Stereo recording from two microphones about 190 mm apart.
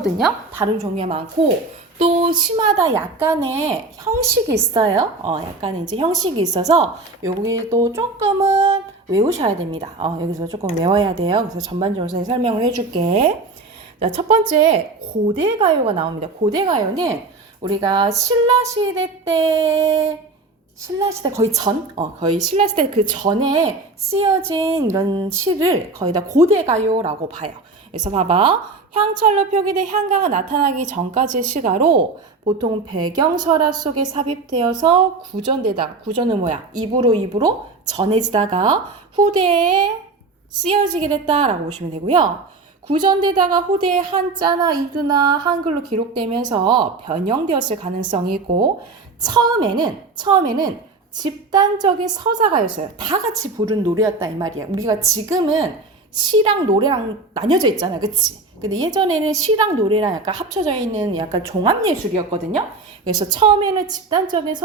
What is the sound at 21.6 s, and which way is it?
A woman's voice, 20° right (ahead or behind).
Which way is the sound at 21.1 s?
15° right (ahead or behind).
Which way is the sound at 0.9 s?
30° right (ahead or behind).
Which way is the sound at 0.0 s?
Centre (ahead or behind).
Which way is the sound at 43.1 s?
25° right (ahead or behind).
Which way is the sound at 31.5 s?
40° right (ahead or behind).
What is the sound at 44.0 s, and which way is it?
Speech, 25° right (ahead or behind).